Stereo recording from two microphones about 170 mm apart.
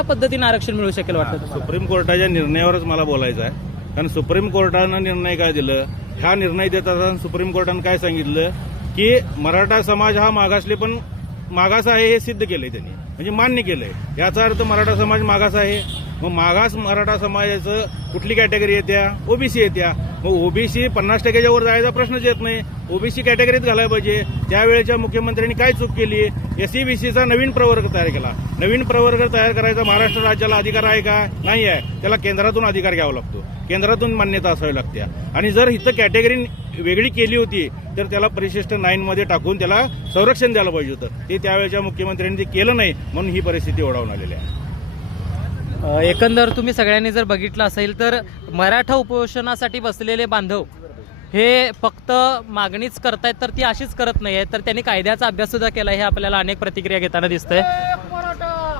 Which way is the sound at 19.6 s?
55° left (ahead or behind).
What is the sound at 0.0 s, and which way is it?
Speech, 45° left (ahead or behind).